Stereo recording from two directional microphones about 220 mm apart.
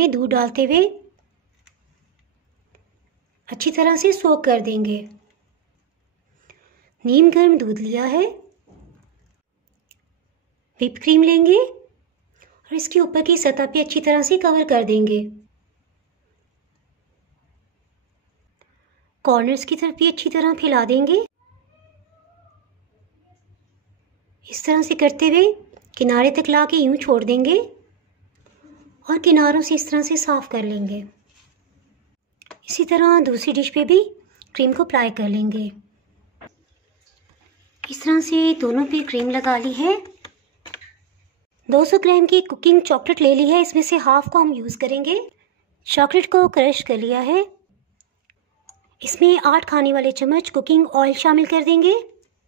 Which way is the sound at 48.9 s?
50° right (ahead or behind).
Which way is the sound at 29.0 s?
40° right (ahead or behind).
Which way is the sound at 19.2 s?
50° right (ahead or behind).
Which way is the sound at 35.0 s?
45° right (ahead or behind).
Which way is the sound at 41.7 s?
45° right (ahead or behind).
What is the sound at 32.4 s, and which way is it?
Speech, 45° right (ahead or behind).